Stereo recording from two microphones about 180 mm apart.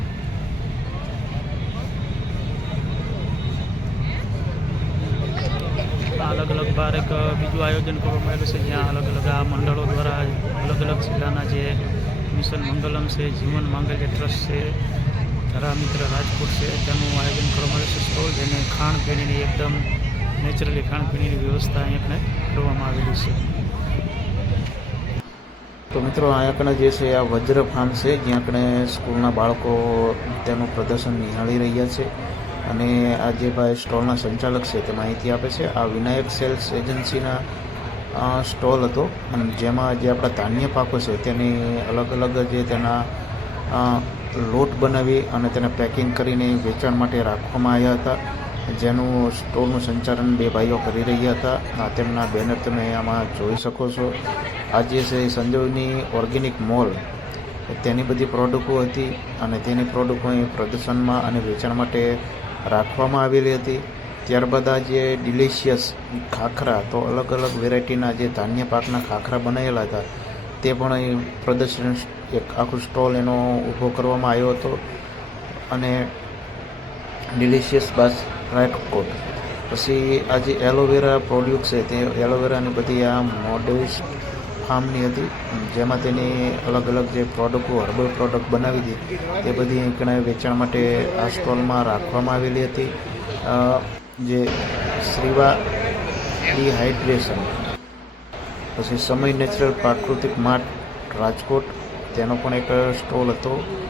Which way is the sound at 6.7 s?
5° right (ahead or behind).